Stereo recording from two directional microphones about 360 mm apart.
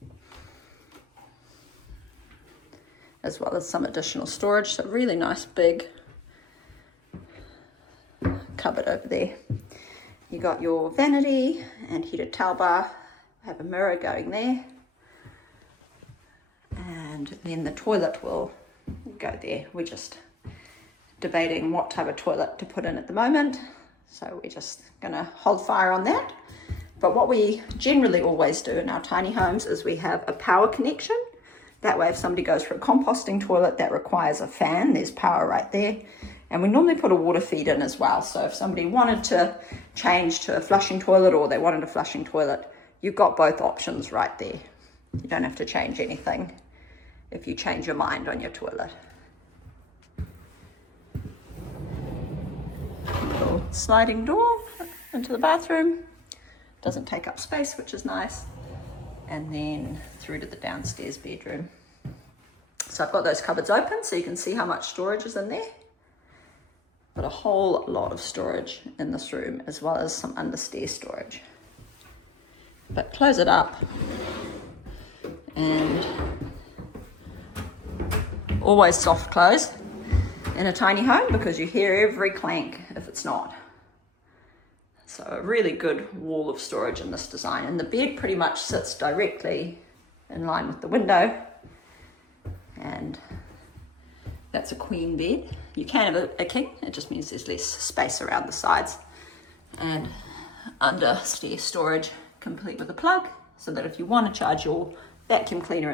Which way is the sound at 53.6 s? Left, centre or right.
Centre.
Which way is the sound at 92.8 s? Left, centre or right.
Centre.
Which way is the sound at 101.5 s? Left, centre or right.
Centre.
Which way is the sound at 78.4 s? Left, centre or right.
Centre.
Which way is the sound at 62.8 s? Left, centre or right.
Centre.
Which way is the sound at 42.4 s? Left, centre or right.
Centre.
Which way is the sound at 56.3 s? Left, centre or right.
Centre.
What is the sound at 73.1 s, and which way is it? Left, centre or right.
Speech, centre.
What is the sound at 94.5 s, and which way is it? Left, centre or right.
A woman's voice, centre.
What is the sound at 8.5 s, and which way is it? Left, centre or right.
Speech, centre.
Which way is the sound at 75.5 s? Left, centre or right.
Centre.